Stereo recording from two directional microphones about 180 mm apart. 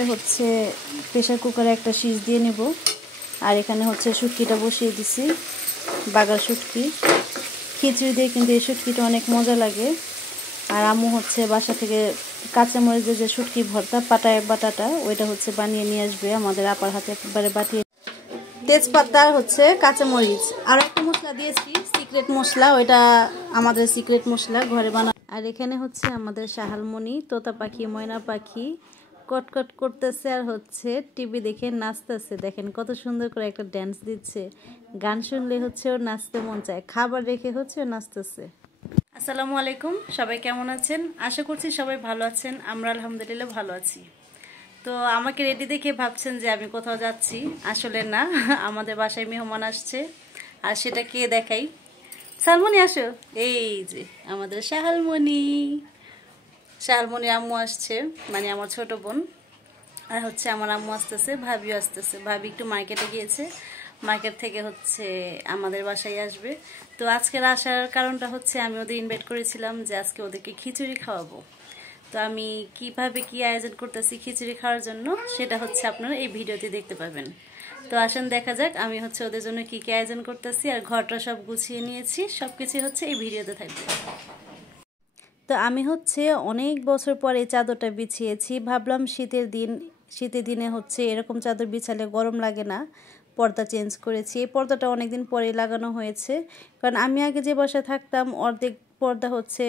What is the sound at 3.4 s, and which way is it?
Frying, 10° left (ahead or behind).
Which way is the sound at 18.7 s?
20° left (ahead or behind).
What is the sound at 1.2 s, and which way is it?
Frying, 10° left (ahead or behind).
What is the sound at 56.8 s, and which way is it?
A woman's voice, 20° right (ahead or behind).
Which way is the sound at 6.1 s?
10° left (ahead or behind).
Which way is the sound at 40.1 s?
10° right (ahead or behind).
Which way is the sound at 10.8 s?
5° left (ahead or behind).